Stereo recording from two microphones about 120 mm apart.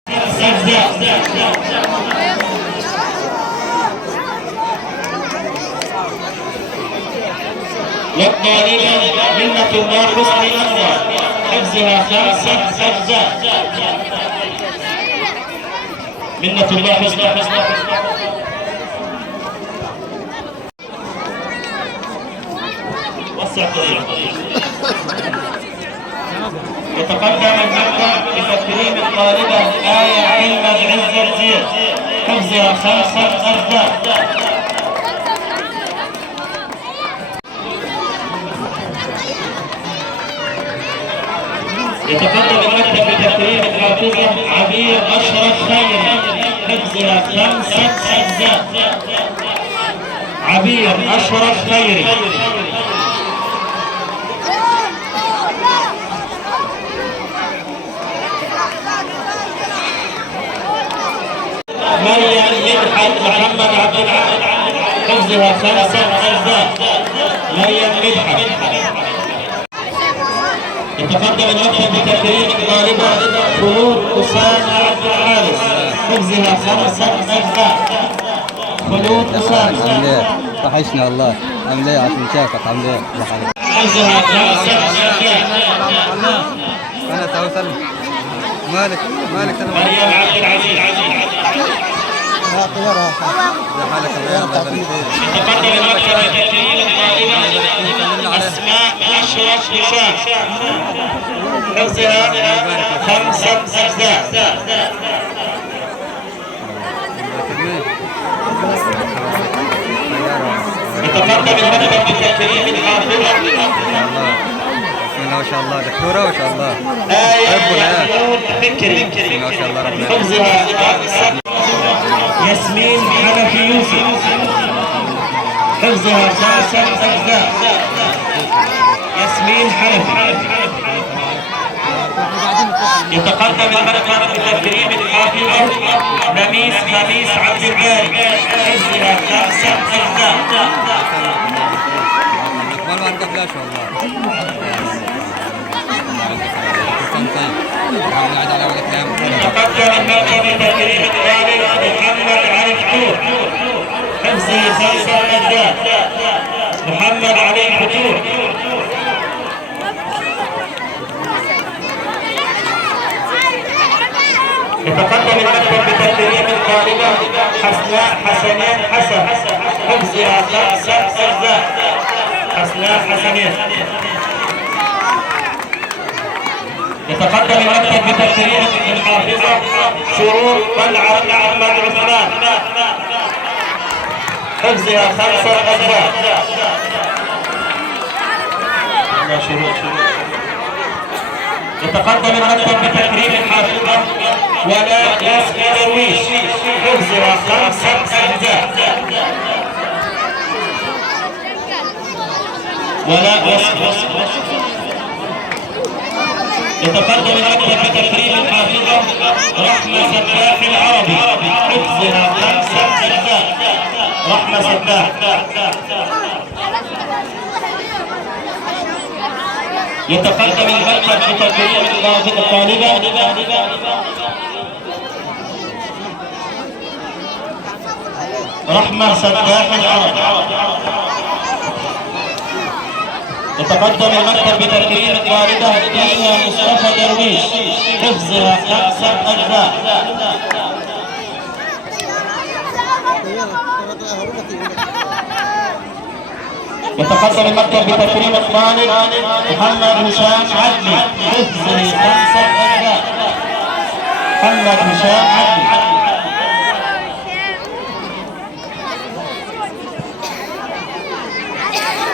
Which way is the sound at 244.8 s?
15° left (ahead or behind).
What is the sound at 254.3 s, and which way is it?
Speech, 15° right (ahead or behind).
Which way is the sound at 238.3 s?
70° right (ahead or behind).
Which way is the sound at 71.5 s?
80° right.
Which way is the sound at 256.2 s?
15° right (ahead or behind).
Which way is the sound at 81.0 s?
90° left.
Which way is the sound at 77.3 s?
15° right (ahead or behind).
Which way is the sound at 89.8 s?
15° right (ahead or behind).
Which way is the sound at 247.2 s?
20° right (ahead or behind).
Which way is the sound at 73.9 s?
20° right (ahead or behind).